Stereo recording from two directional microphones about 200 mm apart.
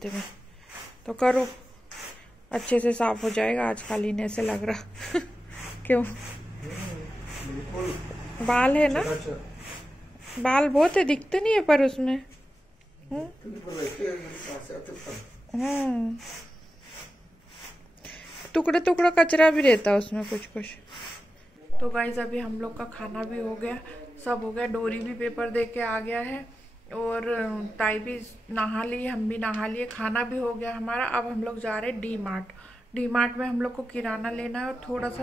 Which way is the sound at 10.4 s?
Centre (ahead or behind).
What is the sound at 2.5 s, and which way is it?
Speech, 5° left (ahead or behind).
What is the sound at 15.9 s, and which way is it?
Speech, 5° left (ahead or behind).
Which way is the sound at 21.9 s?
5° left (ahead or behind).